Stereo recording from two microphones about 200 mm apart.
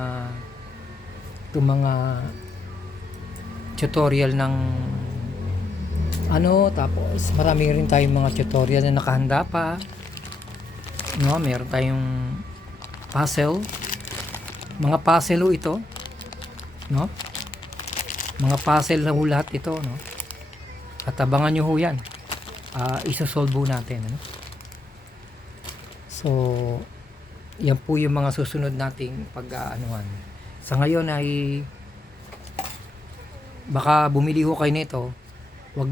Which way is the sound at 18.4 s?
Centre (ahead or behind).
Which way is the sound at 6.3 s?
45° left (ahead or behind).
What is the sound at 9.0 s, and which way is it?
Speech, 15° left (ahead or behind).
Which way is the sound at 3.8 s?
Centre (ahead or behind).